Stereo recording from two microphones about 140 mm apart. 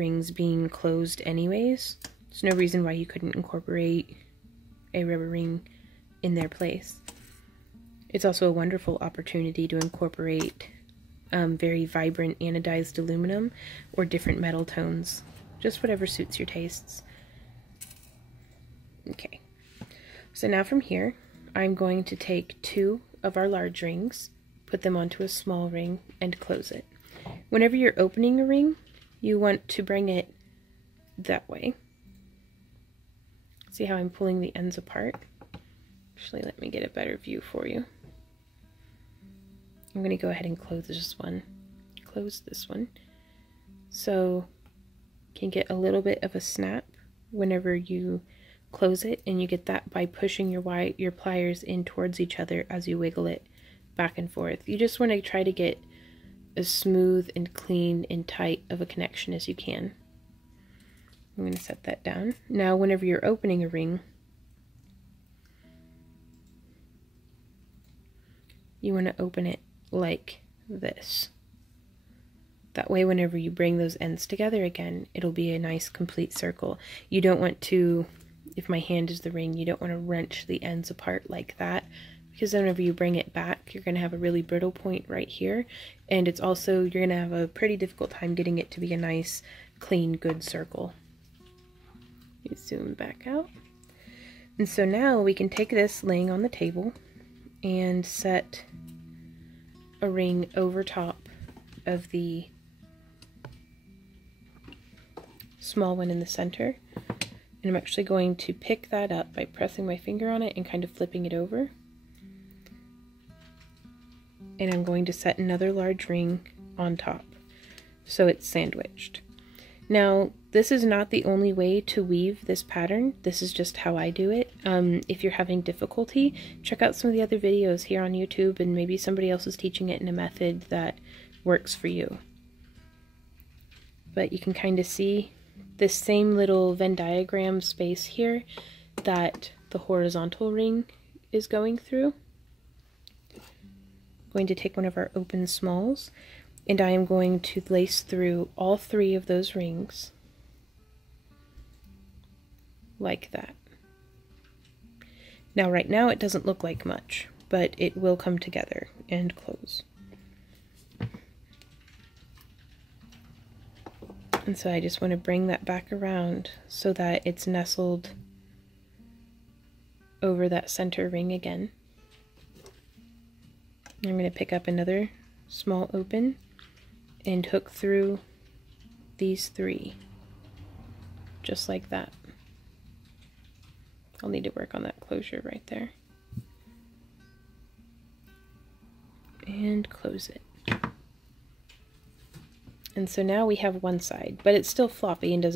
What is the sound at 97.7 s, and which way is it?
Speech, 85° right.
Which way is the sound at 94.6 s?
90° right.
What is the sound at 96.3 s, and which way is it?
Speech, 90° right.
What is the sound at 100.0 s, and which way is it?
Speech, 60° right (ahead or behind).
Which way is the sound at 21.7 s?
85° right.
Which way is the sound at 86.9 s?
Centre (ahead or behind).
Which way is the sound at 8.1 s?
80° right.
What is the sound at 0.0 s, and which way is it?
Speech, 90° right.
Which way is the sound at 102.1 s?
75° right (ahead or behind).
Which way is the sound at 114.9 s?
55° right (ahead or behind).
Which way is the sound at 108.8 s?
45° right (ahead or behind).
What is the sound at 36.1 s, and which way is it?
Speech, 55° right (ahead or behind).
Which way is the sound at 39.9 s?
Centre (ahead or behind).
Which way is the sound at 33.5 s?
60° right (ahead or behind).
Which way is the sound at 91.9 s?
Centre (ahead or behind).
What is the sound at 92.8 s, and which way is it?
Speech, 90° right.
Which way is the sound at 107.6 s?
55° right (ahead or behind).